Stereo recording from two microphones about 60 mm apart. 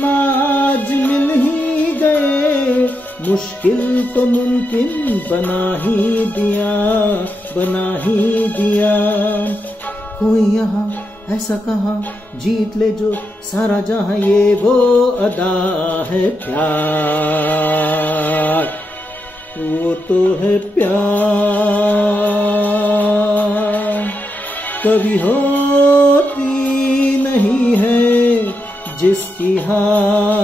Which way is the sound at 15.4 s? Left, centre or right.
Left.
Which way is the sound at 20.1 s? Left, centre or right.
Left.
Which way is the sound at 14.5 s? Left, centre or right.
Left.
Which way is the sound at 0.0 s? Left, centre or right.
Left.